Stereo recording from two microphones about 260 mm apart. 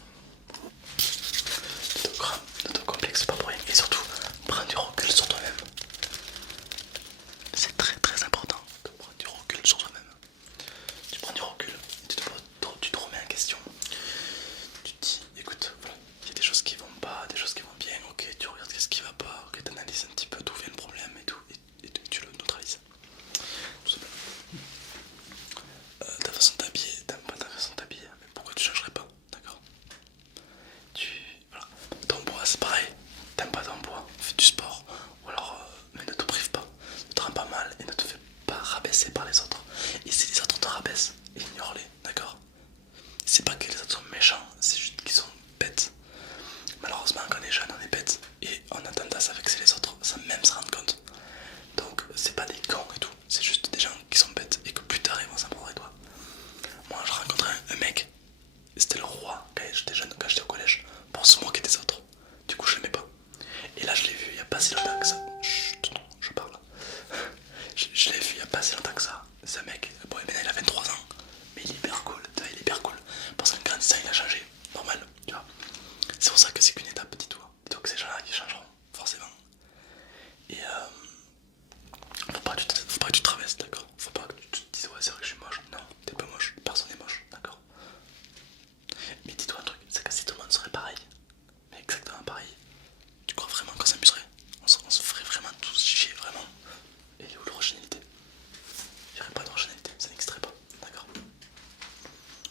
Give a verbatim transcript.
Ne te complexe pas pour rien et surtout prends du recul sur toi-même. C'est très très important de prendre du recul sur toi-même. Tu prends du recul, tu te, tu te remets en question. Tu te dis écoute, voilà, il y a des choses qui vont pas, des choses qui vont bien, ok, tu regardes qu'est-ce qui va pas, ok, tu analyses un petit peu d'où vient le problème et tout, et, et tu le neutralises. Tout simplement. Euh, ta façon de t'habiller, t'aimes pas ta façon de t'habiller, mais pourquoi tu changerais pas, d'accord? Tu. Voilà. Ton poids, c'est pareil, t'aimes pas ton poids, fais du sport, ou alors, euh, mais ne te prive pas, ne te rends pas mal et ne te fais pas rabaisser par les autres. Et si les autres te rabaissent, ignore-les, d'accord? C'est pas que les autres sont méchants, c'est juste qu'ils sont bêtes. Malheureusement, quand on est jeune, on est bête et on a tendance à vexer les autres sans même se rendre compte. Donc, c'est pas des cons et tout, c'est juste des gens qui sont bêtes et que plus tard ils vont s'en prendre avec toi. Moi, je rencontrais un, un mec, c'était le roi quand j'étais jeune, quand j'étais au collège, pour se moquer des autres. Du coup, je l'aimais pas. Et là, je l'ai vu il y a pas si longtemps que ça. Chut, non, je parle. je je l'ai vu il y a pas si longtemps que ça. C'est un mec, bon, maintenant il a vingt-trois ans, mais il est hyper cool, il est hyper cool. Parce qu'en grandissant, il a changé, normal, tu vois. C'est pour ça que c'est qu'une étape, dis-toi. Dis-toi que ces gens-là qui changeront, forcément. Et euh, faut pas que tu te, faut pas que tu te travestes, d'accord? Faut pas que tu te dises ouais, c'est vrai que je suis moche. Non, t'es pas moche, personne n'est moche, d'accord? Mais dis-toi un truc, c'est que si tout le monde serait pareil, mais exactement pareil, tu crois vraiment qu'on s'amuserait? On se, on se ferait vraiment tous chier, vraiment. Et où l'originalité? Il n'y aurait pas d'originalité, ça n'existerait pas, d'accord?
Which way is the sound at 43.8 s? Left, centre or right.
Centre.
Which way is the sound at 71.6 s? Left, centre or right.
Centre.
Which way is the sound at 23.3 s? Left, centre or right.
Centre.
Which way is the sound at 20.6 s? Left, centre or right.
Left.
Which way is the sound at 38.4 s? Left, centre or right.
Centre.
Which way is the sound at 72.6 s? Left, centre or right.
Left.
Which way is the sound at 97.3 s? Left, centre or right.
Right.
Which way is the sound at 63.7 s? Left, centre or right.
Centre.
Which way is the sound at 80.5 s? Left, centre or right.
Centre.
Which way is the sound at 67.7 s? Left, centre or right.
Left.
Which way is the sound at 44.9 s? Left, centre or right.
Centre.